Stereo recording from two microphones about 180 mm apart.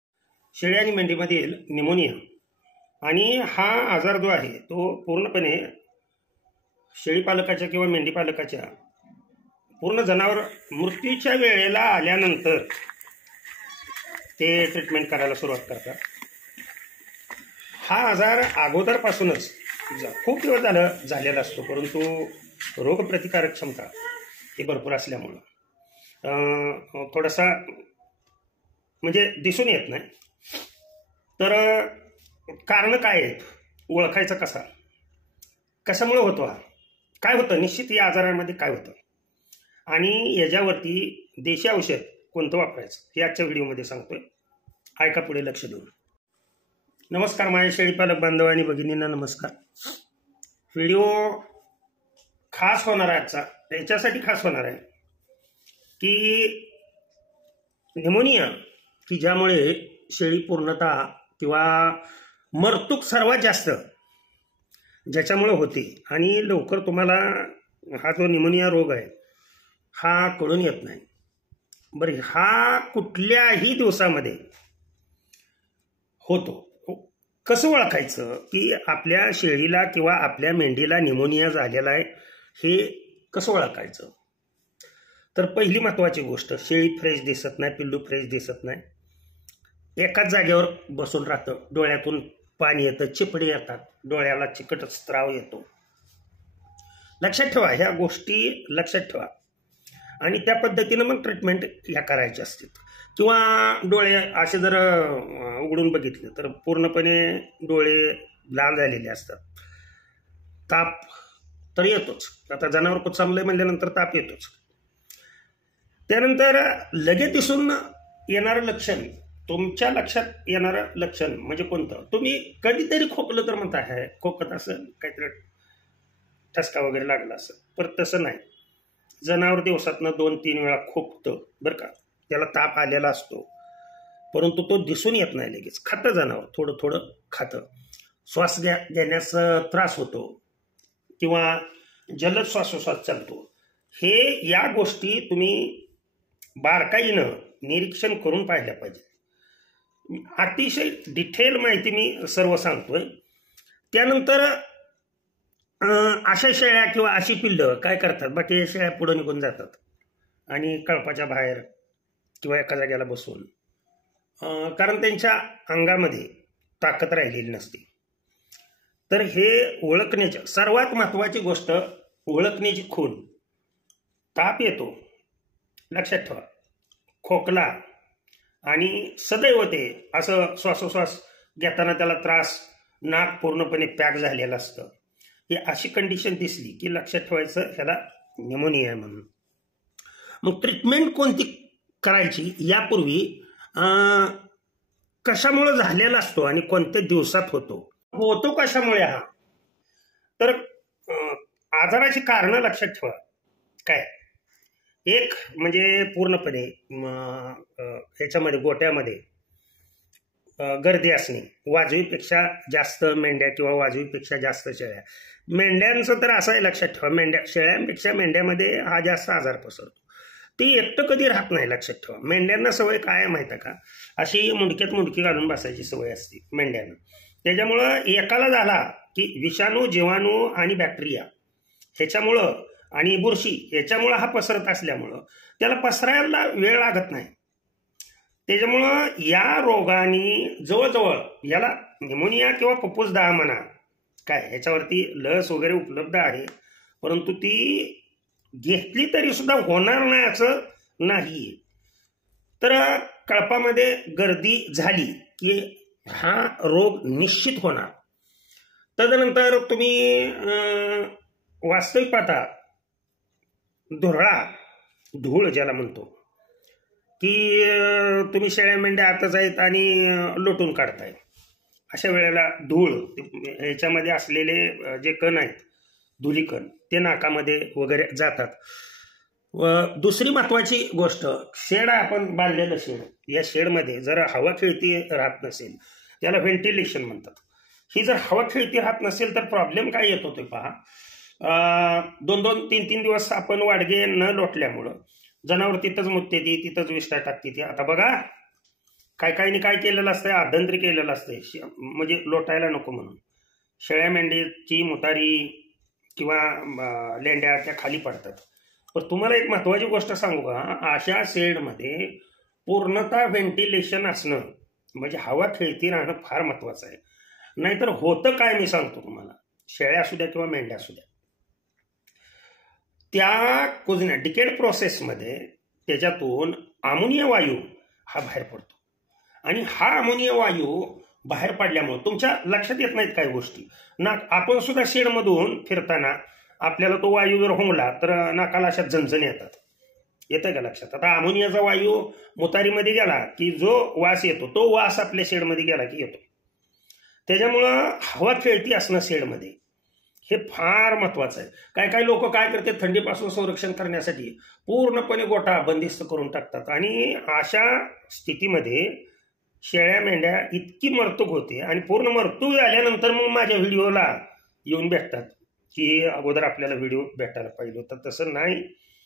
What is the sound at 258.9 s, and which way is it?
Speech, 25° left (ahead or behind).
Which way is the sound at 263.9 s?
20° left (ahead or behind).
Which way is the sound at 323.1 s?
10° left (ahead or behind).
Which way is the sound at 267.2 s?
20° left (ahead or behind).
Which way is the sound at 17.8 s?
20° left (ahead or behind).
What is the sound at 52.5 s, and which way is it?
Speech, 10° left (ahead or behind).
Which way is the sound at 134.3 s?
25° left (ahead or behind).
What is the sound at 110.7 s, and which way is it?
A man's voice, 20° left (ahead or behind).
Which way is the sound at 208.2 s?
20° left (ahead or behind).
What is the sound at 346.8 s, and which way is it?
Speech, 15° left (ahead or behind).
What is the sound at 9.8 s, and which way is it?
Speech, 15° left (ahead or behind).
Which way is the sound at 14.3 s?
10° left (ahead or behind).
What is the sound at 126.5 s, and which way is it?
Speech, 10° left (ahead or behind).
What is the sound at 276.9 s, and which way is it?
Speech, 10° left (ahead or behind).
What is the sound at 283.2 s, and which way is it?
Speech, 20° left (ahead or behind).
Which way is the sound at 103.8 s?
15° left (ahead or behind).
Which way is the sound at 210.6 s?
25° left (ahead or behind).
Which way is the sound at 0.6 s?
10° left (ahead or behind).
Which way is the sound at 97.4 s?
20° left (ahead or behind).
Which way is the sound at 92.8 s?
20° left (ahead or behind).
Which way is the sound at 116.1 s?
20° left (ahead or behind).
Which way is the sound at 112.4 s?
20° left (ahead or behind).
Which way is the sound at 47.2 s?
10° left (ahead or behind).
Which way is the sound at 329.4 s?
10° left (ahead or behind).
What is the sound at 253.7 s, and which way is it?
Speech, 15° left (ahead or behind).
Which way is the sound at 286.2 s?
15° left (ahead or behind).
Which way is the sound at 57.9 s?
15° left (ahead or behind).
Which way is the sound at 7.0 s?
15° left (ahead or behind).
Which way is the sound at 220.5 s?
20° left (ahead or behind).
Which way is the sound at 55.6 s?
10° left (ahead or behind).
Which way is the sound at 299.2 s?
10° left (ahead or behind).